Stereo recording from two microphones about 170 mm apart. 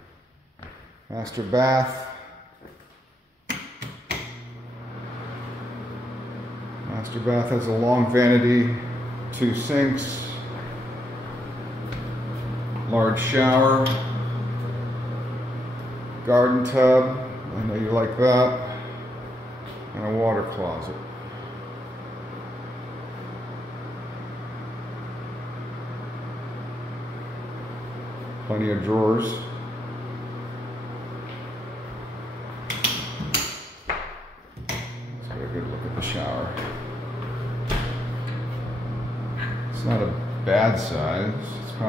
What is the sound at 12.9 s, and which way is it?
Speech, 10° right (ahead or behind).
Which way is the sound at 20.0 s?
10° right (ahead or behind).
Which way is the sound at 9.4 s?
Centre (ahead or behind).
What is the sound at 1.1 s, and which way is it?
Speech, 20° right (ahead or behind).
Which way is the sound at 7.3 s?
15° right (ahead or behind).